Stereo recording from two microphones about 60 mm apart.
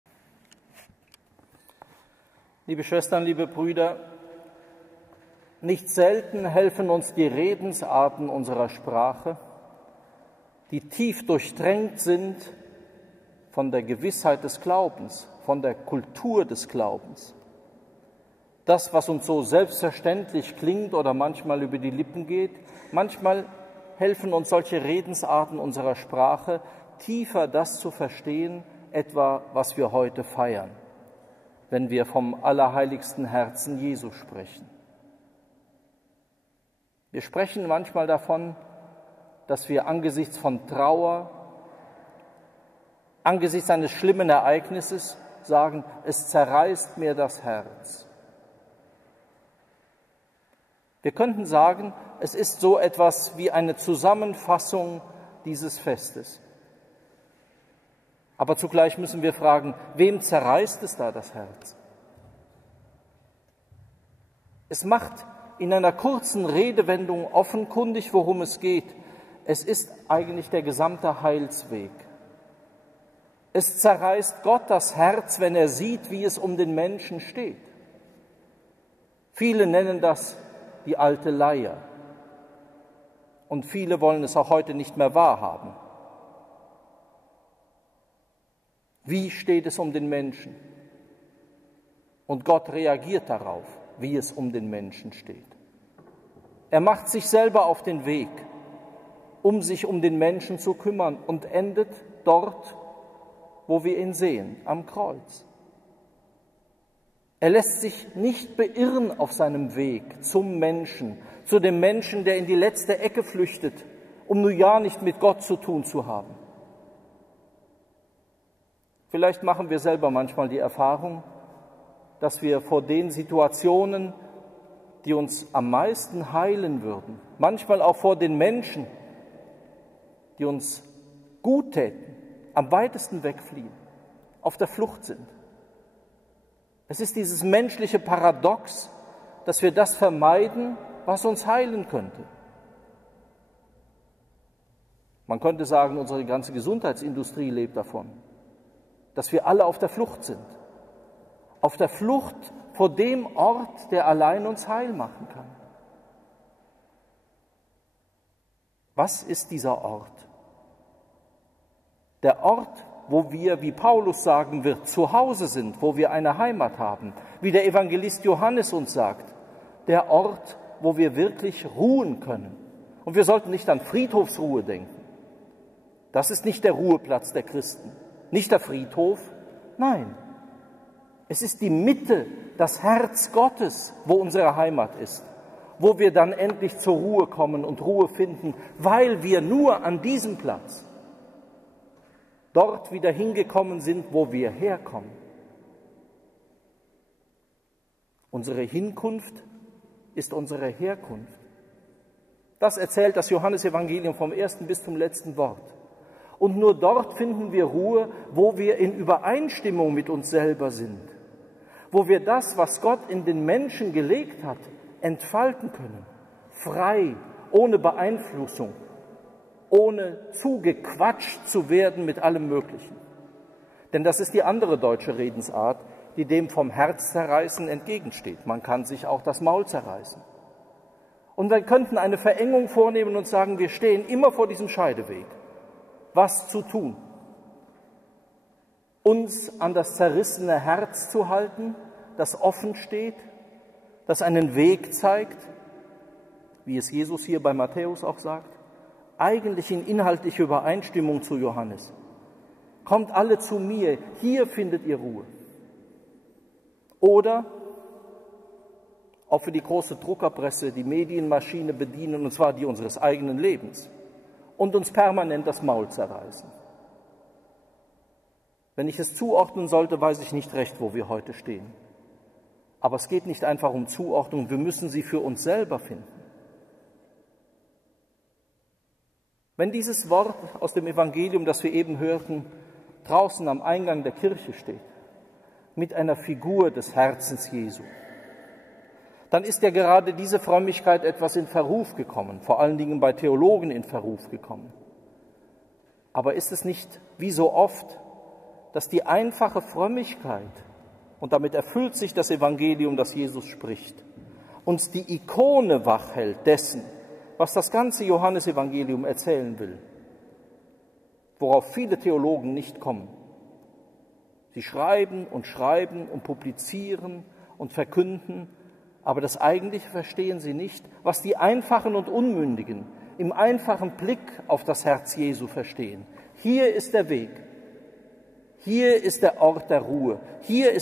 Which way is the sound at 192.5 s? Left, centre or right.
Right.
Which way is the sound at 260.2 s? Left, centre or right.
Right.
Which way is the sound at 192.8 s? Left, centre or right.
Right.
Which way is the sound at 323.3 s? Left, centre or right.
Right.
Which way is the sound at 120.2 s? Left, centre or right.
Right.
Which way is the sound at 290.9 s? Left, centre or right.
Right.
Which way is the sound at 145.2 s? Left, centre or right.
Right.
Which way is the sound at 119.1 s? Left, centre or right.
Right.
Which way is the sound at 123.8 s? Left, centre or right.
Right.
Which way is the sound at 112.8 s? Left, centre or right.
Right.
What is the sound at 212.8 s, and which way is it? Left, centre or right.
Speech, right.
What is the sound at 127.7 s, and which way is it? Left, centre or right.
A man's voice, right.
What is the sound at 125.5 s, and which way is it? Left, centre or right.
A man's voice, right.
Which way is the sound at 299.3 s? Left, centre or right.
Right.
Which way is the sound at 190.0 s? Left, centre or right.
Right.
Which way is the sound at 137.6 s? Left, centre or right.
Right.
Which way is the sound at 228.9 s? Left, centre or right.
Right.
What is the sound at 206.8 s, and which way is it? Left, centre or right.
A man's voice, right.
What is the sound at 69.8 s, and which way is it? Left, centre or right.
A woman's voice, right.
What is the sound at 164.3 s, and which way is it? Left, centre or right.
Speech, right.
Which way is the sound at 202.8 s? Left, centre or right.
Right.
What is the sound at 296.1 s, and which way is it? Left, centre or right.
Speech, right.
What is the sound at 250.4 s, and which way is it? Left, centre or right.
Speech, right.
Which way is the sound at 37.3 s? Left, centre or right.
Right.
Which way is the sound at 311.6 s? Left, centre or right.
Right.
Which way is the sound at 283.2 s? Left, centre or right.
Right.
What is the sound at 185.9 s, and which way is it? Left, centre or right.
A woman's voice, right.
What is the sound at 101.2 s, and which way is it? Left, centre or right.
A man's voice, right.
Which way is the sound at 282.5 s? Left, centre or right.
Right.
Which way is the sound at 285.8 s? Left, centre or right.
Right.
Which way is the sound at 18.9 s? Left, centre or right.
Right.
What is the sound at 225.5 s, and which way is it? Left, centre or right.
A man's voice, right.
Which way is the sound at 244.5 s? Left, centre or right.
Right.